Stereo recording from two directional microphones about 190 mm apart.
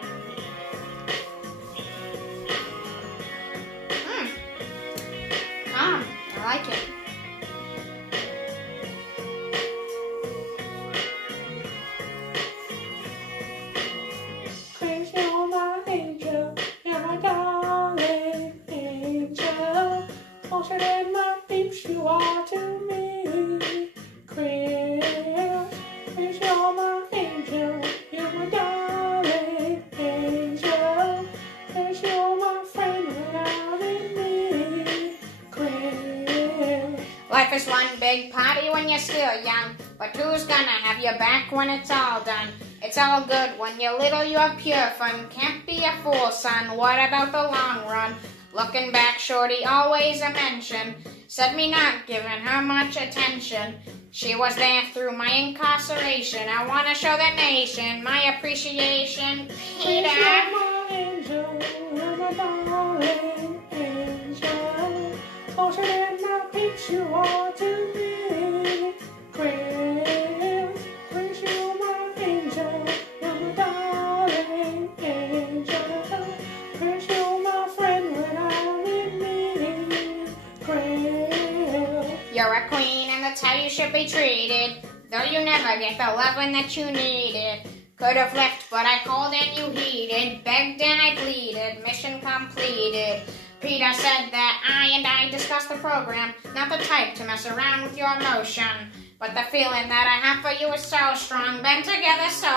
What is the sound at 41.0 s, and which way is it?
A woman's voice, 10° left (ahead or behind).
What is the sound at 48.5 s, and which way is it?
A woman's voice, 5° left (ahead or behind).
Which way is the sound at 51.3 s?
5° left (ahead or behind).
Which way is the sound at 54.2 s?
5° left (ahead or behind).